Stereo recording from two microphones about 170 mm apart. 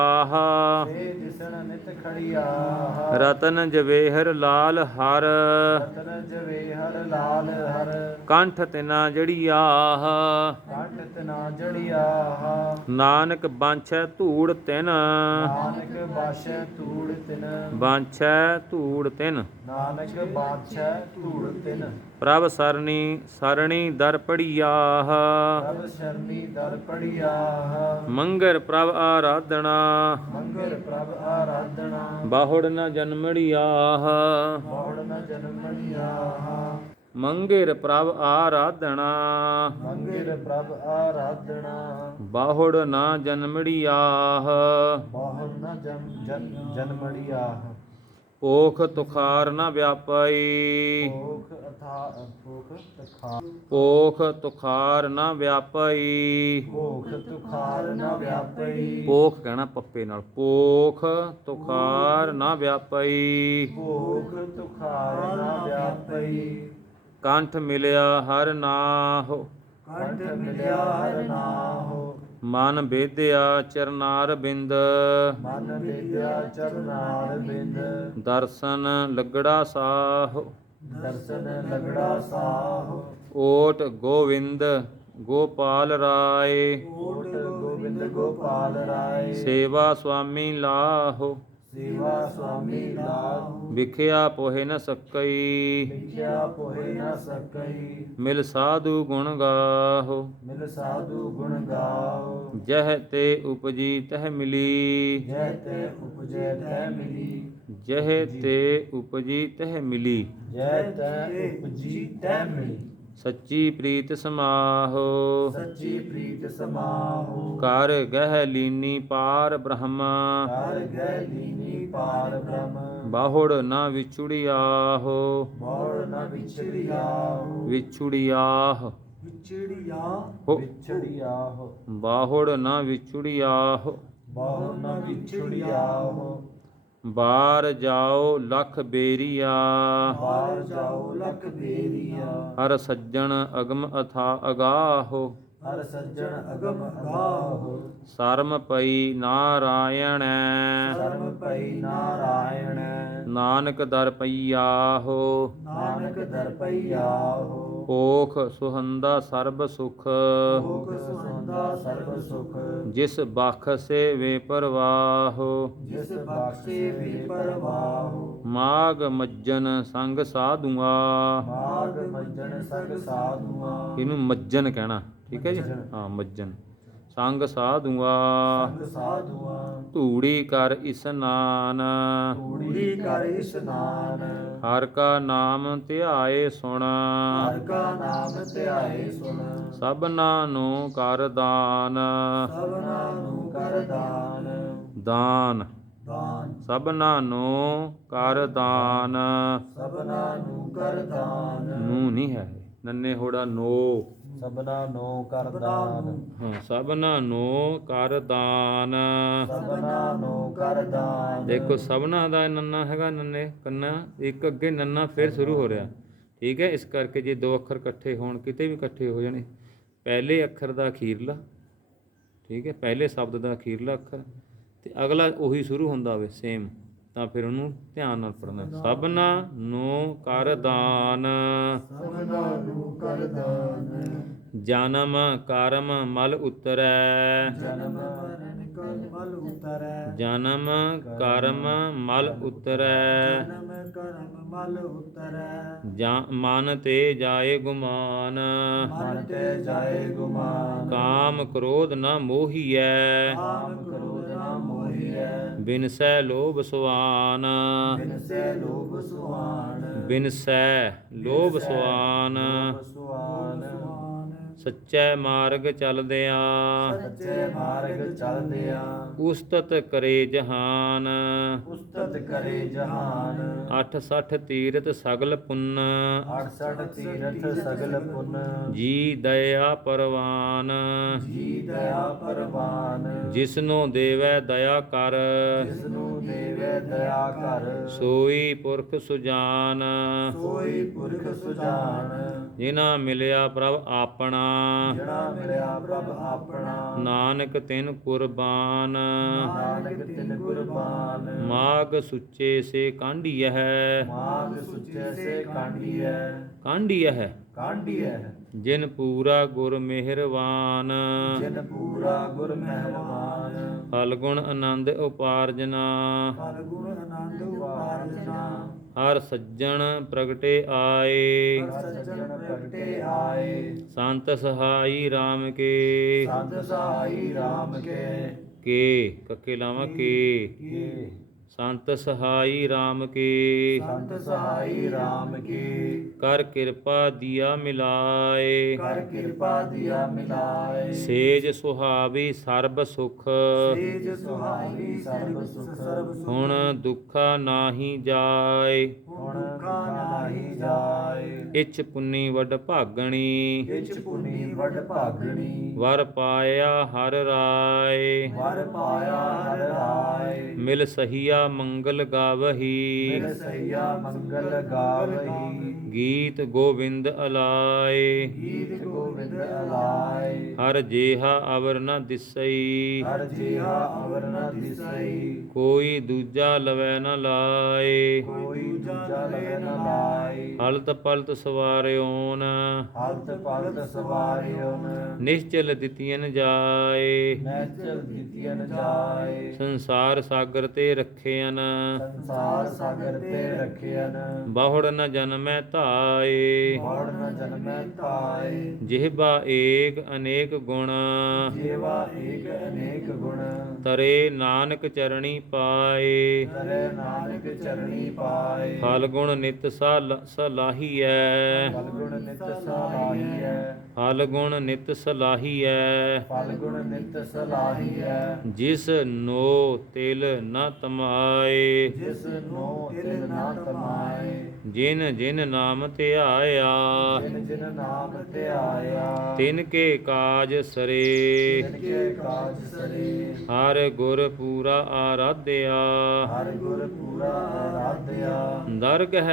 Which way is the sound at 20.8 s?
15° left (ahead or behind).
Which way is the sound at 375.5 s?
50° right (ahead or behind).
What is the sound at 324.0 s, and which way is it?
Speech, 50° right (ahead or behind).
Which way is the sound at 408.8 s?
50° right (ahead or behind).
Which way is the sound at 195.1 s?
15° right (ahead or behind).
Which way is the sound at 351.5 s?
50° right (ahead or behind).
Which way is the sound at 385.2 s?
50° right (ahead or behind).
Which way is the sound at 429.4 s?
50° right (ahead or behind).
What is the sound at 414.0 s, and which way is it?
A man's voice, 50° right (ahead or behind).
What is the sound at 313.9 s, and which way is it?
Speech, 50° right (ahead or behind).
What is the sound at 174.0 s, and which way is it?
Speech, 20° right (ahead or behind).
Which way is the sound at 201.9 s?
20° right (ahead or behind).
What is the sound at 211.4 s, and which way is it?
A man's voice, 55° right (ahead or behind).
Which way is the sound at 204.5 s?
20° left (ahead or behind).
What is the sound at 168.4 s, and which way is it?
Speech, 20° right (ahead or behind).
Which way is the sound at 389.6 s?
50° right (ahead or behind).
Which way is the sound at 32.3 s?
20° right (ahead or behind).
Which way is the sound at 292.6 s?
50° right (ahead or behind).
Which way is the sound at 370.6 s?
50° right (ahead or behind).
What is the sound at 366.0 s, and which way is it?
Speech, 50° right (ahead or behind).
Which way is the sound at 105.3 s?
20° left (ahead or behind).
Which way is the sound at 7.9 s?
15° right (ahead or behind).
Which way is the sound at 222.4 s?
50° right (ahead or behind).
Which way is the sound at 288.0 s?
50° right (ahead or behind).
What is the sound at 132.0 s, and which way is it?
Mantra, 20° right (ahead or behind).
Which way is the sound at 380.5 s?
50° right (ahead or behind).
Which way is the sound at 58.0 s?
20° left (ahead or behind).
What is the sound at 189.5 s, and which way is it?
Music, 20° right (ahead or behind).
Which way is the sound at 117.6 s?
20° right (ahead or behind).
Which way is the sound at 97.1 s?
15° left (ahead or behind).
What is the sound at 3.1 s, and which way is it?
Speech, 15° right (ahead or behind).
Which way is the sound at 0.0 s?
15° right (ahead or behind).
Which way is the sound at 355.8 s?
50° right (ahead or behind).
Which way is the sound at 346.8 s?
50° right (ahead or behind).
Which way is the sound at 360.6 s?
50° right (ahead or behind).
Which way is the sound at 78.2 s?
20° right (ahead or behind).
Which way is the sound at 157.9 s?
25° right (ahead or behind).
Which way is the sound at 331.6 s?
50° right (ahead or behind).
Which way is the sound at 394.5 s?
50° right (ahead or behind).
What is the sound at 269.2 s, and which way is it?
Speech, 50° right (ahead or behind).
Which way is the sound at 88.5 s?
20° left (ahead or behind).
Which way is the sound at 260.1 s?
55° right (ahead or behind).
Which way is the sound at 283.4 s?
50° right (ahead or behind).